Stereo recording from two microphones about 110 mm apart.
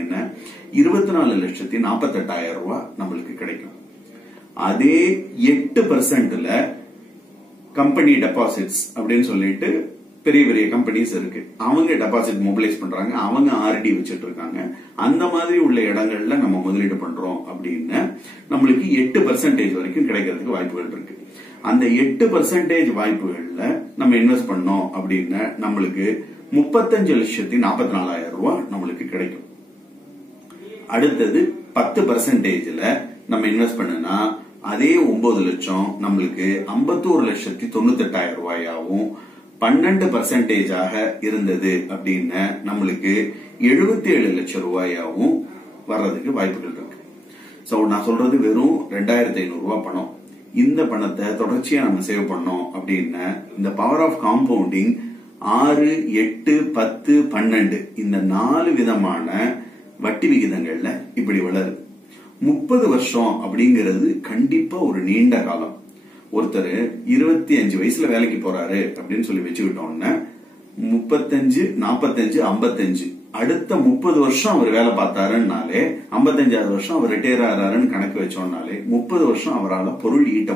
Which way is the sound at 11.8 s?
15° left (ahead or behind).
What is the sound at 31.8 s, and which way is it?
A man's voice, 15° left (ahead or behind).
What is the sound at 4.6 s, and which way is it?
A man's voice, 15° left (ahead or behind).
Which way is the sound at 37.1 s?
15° left (ahead or behind).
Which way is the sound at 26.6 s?
Centre (ahead or behind).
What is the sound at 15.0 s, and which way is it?
A man's voice, 10° left (ahead or behind).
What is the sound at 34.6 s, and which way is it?
A man's voice, 20° left (ahead or behind).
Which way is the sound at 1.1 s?
20° left (ahead or behind).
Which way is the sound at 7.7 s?
5° left (ahead or behind).